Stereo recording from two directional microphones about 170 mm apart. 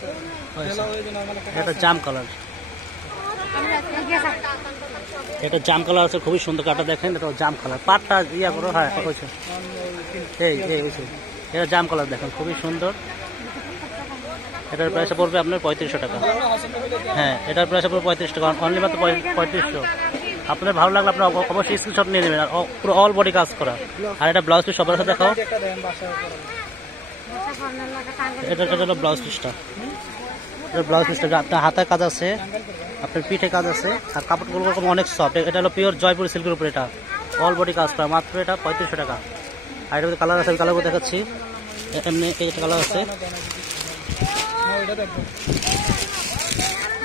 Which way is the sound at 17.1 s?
Centre (ahead or behind).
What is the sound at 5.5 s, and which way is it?
Speech, 40° right (ahead or behind).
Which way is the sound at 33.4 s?
15° right (ahead or behind).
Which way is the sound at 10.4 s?
15° right (ahead or behind).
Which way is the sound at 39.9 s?
15° right (ahead or behind).